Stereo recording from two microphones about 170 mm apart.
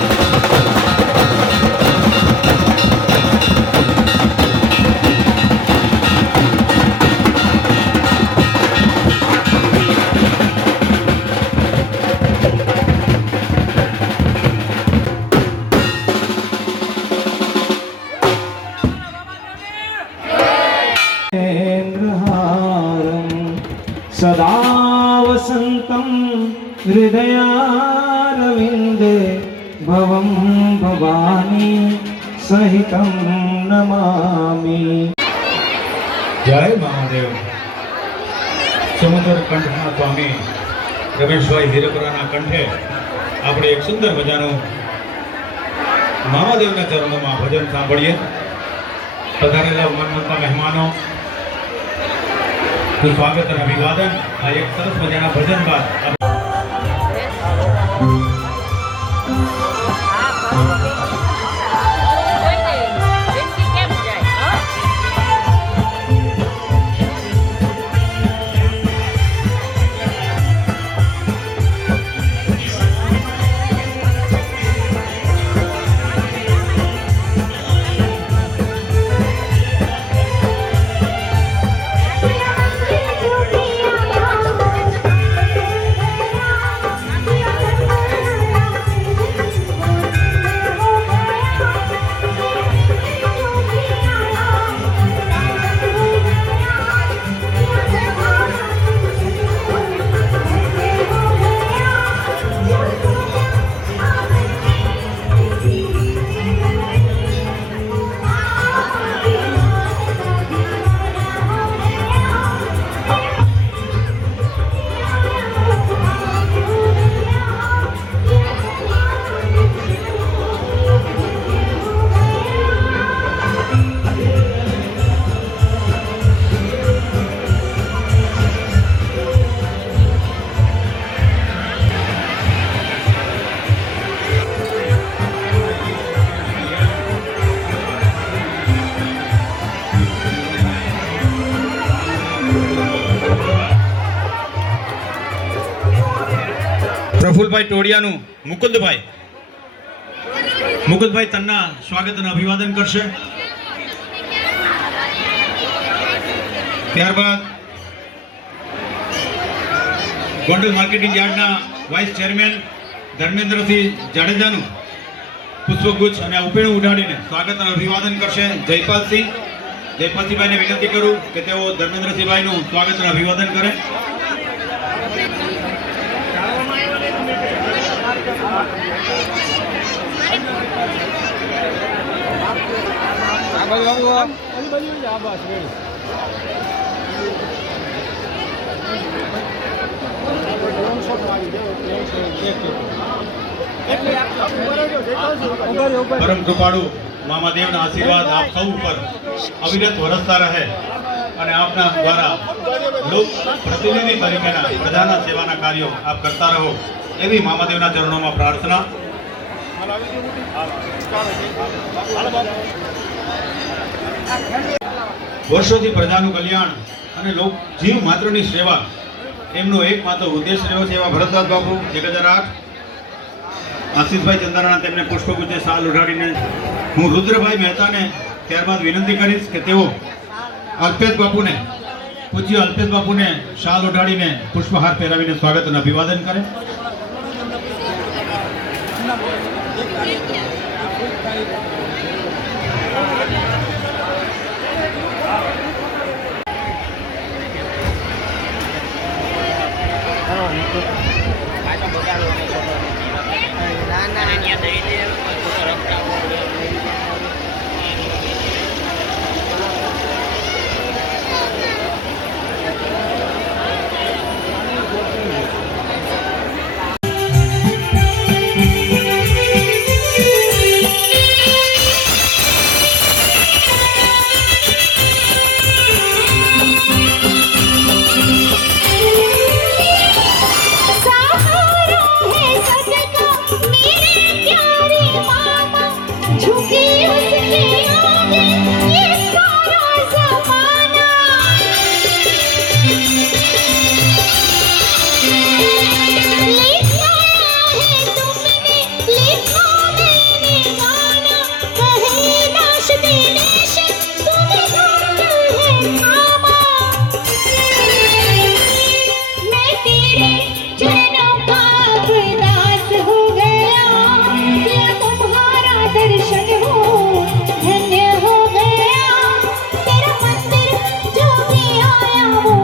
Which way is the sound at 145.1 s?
Centre (ahead or behind).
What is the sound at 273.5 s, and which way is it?
Music, 90° right.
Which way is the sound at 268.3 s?
80° right.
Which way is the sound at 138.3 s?
Centre (ahead or behind).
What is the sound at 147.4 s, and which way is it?
A man's voice, 90° right.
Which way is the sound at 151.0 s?
85° right.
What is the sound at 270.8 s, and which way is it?
Music, 65° right (ahead or behind).